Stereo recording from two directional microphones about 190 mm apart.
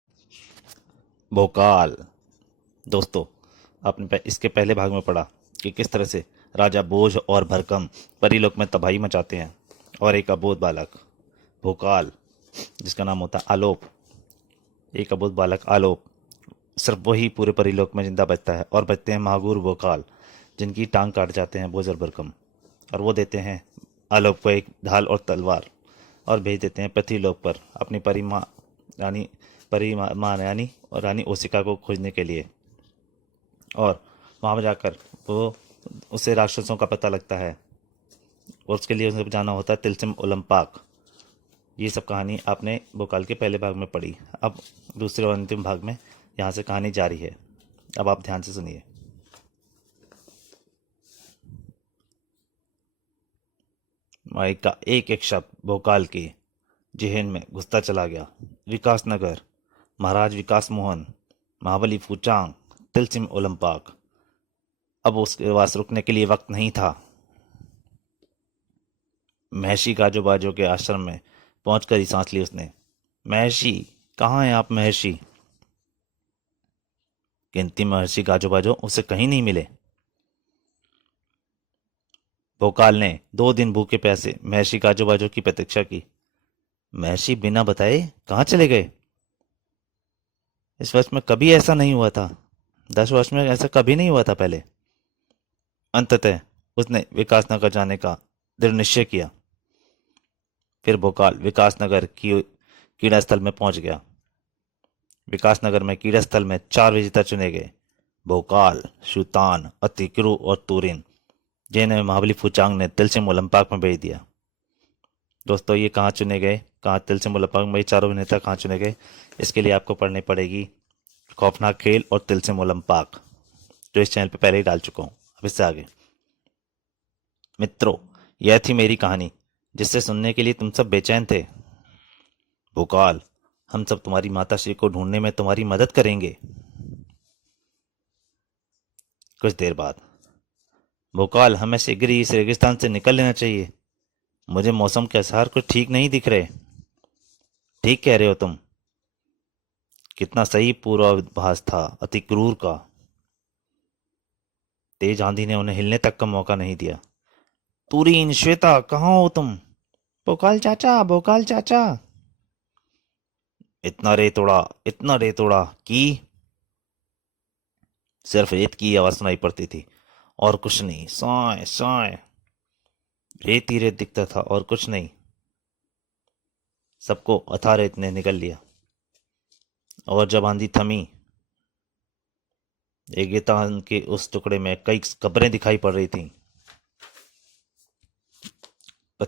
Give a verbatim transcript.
भोकाल। दोस्तों, आपने इसके पहले भाग में पढ़ा कि किस तरह से राजा बोझ और भरकम परीलोक में तबाही मचाते हैं और एक अबोध बालक भोकाल, जिसका नाम होता है आलोप, एक अबोध बालक आलोप, सिर्फ वही पूरे परीलोक में जिंदा बचता है। और बचते हैं महागुर भोकाल, जिनकी टांग काट जाते हैं बोझ और भरकम, और वो देते हैं आलोप को एक ढाल और तलवार और भेज देते हैं पृथ्वीलोक पर अपनी परी माँ रानी परी माँ रानी और रानी ओसिका को खोजने के लिए। और वहाँ पर जाकर वो उसे राक्षसों का पता लगता है और उसके लिए उसे जाना होता है तिलस्म ओलंपाक। ये सब कहानी आपने भोकाल के पहले भाग में पढ़ी। अब दूसरे और अंतिम भाग में यहाँ से कहानी जारी है। अब आप ध्यान से सुनिए। माइक का एक एक शब्द भोकाल की जिहन में घुसता चला गया। विकास नगर, महाराज विकास मोहन, महाबली फूचांग, तिलस्म ओलंपाक। अब उसके पास रुकने के लिए वक्त नहीं था। महर्षि गाजो बाजो के आश्रम में पहुंचकर ही सांस ली उसने। महर्षि, कहाँ हैं आप महर्षि? किंतु महर्षि गाजो बाजो उसे कहीं नहीं मिले। भोकाल ने दो दिन भूखे प्यासे महर्षि गाजो बाजो की प्रतीक्षा की। महर्षि बिना बताए कहाँ चले गए? इस वर्ष में कभी ऐसा नहीं हुआ था। दस वर्ष में ऐसा कभी नहीं हुआ था पहले। अंततः उसने विकासनगर जाने का दृढ़ निश्चय किया। फिर भोकाल विकासनगर की कीड़ा स्थल में पहुंच गया। विकासनगर में कीड़ा स्थल में चार विजेता चुने गए। भोकाल, शूतान, अतिक्रु और तुरिन, जिन्हें महाबली फूचांग ने तिलस्म ओलंपाक में भेज दिया। दोस्तों, ये कहाँ चुने गए? कहाँ तिलस्म ओलंपाक में? चारों अभिनेता कहाँ चुने गए? इसके लिए आपको पढ़नी पड़ेगी खौफनाक खेल और तिलस्म ओलंपाक, जो इस चैनल पे पहले ही डाल चुका हूँ। अब इससे आगे मित्रों, यह थी मेरी कहानी, जिससे सुनने के लिए तुम सब बेचैन थे। भोकाल, हम सब तुम्हारी माताश्री को ढूंढने में तुम्हारी मदद करेंगे। कुछ देर बाद, भोकाल, हमें शीघ्र ही इस रेगिस्तान से निकल लेना चाहिए। मुझे मौसम के आसार कुछ ठीक नहीं दिख रहे। ठीक कह रहे हो तुम। कितना सही पूर्वाभास था अति क्रूर का। तेज आंधी ने उन्हें हिलने तक का मौका नहीं दिया। तुरीन, श्वेता, कहाँ हो तुम? भोकाल चाचा, भोकाल चाचा। इतना रेत उड़ा, इतना रेत उड़ा कि सिर्फ रेत की आवाज सुनाई पड़ती थी और कुछ नहीं। साए साए, रेत ही रेत दिखता था और कुछ नहीं। सबको अथाह रेत ने निकल लिया। और जब आंधी थमी, रेगिस्तान के उस टुकड़े में कई कब्रें दिखाई पड़ रही थीं।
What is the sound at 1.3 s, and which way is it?
Speech, 45° right (ahead or behind).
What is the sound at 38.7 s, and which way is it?
Speech, 45° right (ahead or behind).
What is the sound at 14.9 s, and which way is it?
Speech, 45° right (ahead or behind).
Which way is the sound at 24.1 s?
45° right (ahead or behind).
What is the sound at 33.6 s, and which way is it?
Speech, 40° right (ahead or behind).